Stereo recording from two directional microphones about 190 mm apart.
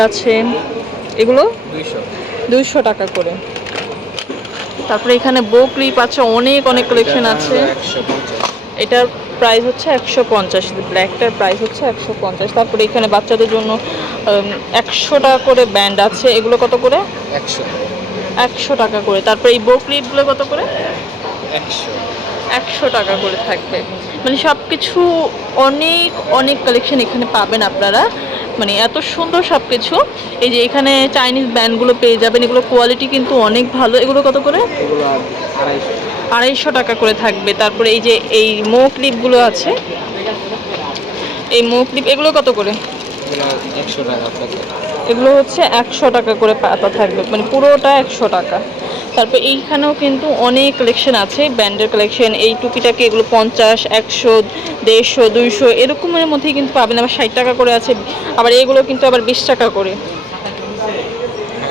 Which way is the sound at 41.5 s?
5° right (ahead or behind).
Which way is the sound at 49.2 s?
30° right (ahead or behind).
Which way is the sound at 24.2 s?
5° left (ahead or behind).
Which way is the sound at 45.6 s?
5° right (ahead or behind).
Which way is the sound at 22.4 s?
Centre (ahead or behind).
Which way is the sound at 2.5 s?
25° right (ahead or behind).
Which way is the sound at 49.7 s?
15° right (ahead or behind).